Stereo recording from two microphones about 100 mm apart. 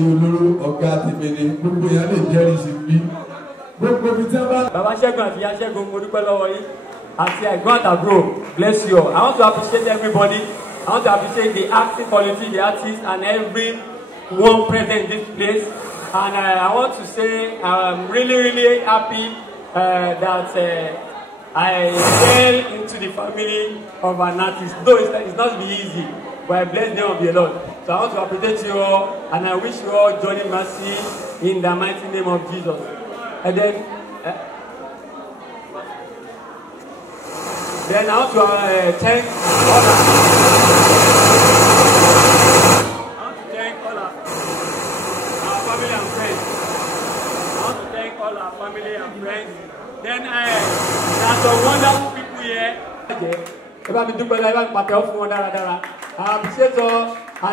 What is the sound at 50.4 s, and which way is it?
Speech, 25° left (ahead or behind).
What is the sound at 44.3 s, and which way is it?
Vehicle, 25° left (ahead or behind).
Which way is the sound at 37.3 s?
30° left (ahead or behind).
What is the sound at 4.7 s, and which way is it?
A man's voice, 20° left (ahead or behind).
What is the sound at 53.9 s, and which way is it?
A man's voice, 35° left (ahead or behind).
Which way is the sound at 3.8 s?
15° right (ahead or behind).